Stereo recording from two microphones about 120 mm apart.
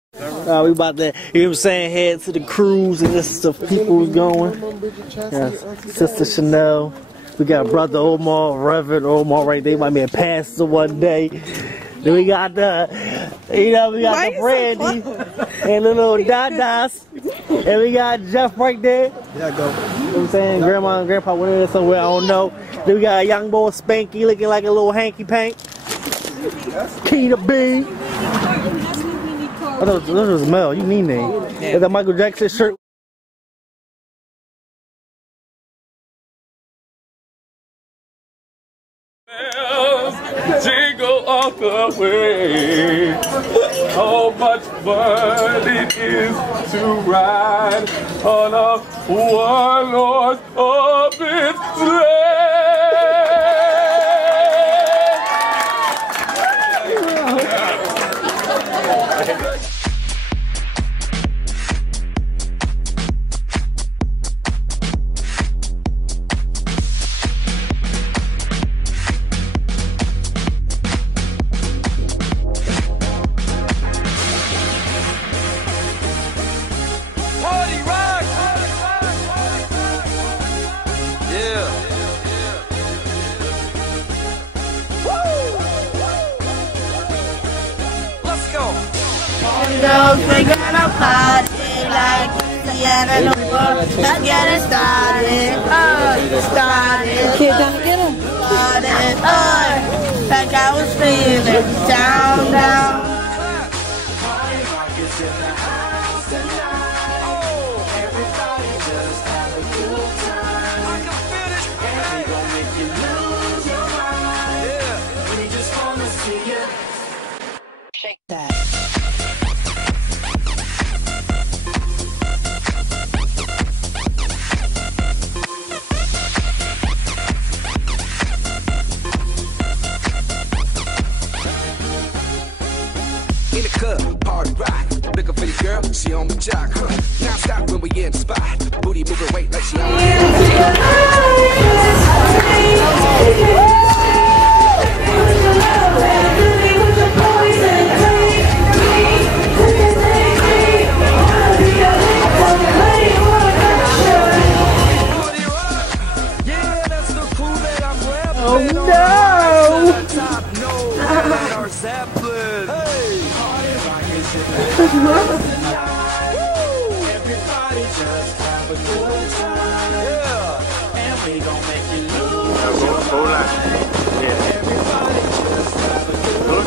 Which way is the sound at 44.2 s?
Centre (ahead or behind).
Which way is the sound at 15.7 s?
25° left (ahead or behind).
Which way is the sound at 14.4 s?
30° left (ahead or behind).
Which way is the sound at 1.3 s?
5° left (ahead or behind).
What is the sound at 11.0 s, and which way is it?
Speech, centre (ahead or behind).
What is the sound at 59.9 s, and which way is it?
Music, centre (ahead or behind).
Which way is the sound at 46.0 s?
10° left (ahead or behind).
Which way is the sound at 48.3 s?
15° left (ahead or behind).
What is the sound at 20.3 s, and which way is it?
Speech, 30° left (ahead or behind).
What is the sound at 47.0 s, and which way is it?
Music, 25° left (ahead or behind).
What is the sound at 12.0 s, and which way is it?
Speech, 30° left (ahead or behind).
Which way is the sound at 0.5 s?
30° left (ahead or behind).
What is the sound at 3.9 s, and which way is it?
Speech, 25° left (ahead or behind).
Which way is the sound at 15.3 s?
10° left (ahead or behind).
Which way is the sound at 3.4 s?
45° left (ahead or behind).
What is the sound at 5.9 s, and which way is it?
Speech, 20° left (ahead or behind).